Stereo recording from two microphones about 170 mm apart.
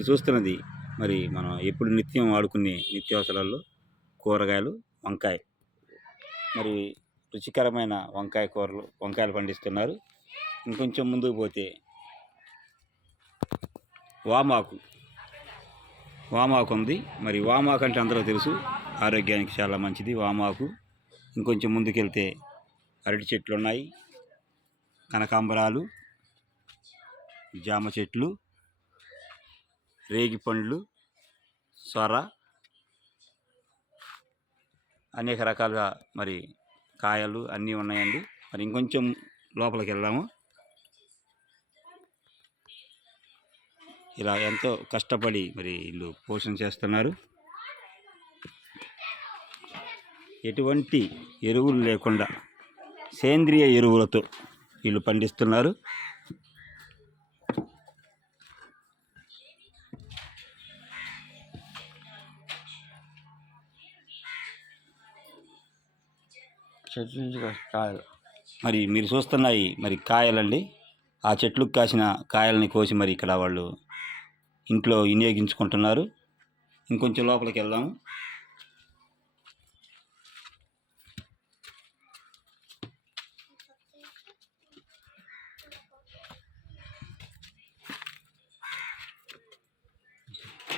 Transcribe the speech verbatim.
చూస్తున్నది మరి మనం ఎప్పుడు నిత్యం వాడుకునే నిత్యావసరాల్లో కూరగాయలు, వంకాయ. మరి రుచికరమైన వంకాయ కూరలు, వంకాయలు పండిస్తున్నారు. ఇంకొంచెం ముందుకు పోతే వామాకు వామాకు ఉంది. మరి వామాకు అంటే అందరూ తెలుసు, ఆరోగ్యానికి చాలా మంచిది వామాకు. ఇంకొంచెం ముందుకెళ్తే అరటి చెట్లు ఉన్నాయి, కనకాంబరాలు, జామ చెట్లు, రేగి పండ్లు, సొర, అనేక రకాలుగా మరి కాయలు అన్నీ ఉన్నాయండి. మరి ఇంకొంచెం లోపలికి వెళ్దాము. ఇలా ఎంతో కష్టపడి మరి వీళ్ళు పోషణ చేస్తున్నారు. ఎటువంటి ఎరువులు లేకుండా సేంద్రియ ఎరువులతో వీళ్ళు పండిస్తున్నారు. కాయలు మరి మీరు చూస్తున్నాయి మరి కాయలండి. ఆ చెట్లకు కాసిన కాయలని కోసి మరి ఇక్కడ వాళ్ళు ఇంట్లో వినియోగించుకుంటున్నారు. ఇంకొంచెం లోపలికి వెళ్దాము.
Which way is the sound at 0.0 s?
45° right (ahead or behind).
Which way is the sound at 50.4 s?
45° left (ahead or behind).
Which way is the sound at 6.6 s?
35° right (ahead or behind).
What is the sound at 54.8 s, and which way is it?
Speech, 30° right (ahead or behind).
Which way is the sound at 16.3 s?
55° right (ahead or behind).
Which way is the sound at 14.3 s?
40° right (ahead or behind).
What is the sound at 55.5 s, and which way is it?
Speech, 15° right (ahead or behind).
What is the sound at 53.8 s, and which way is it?
Speech, 40° right (ahead or behind).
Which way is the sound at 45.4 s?
60° right (ahead or behind).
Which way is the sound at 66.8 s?
Centre (ahead or behind).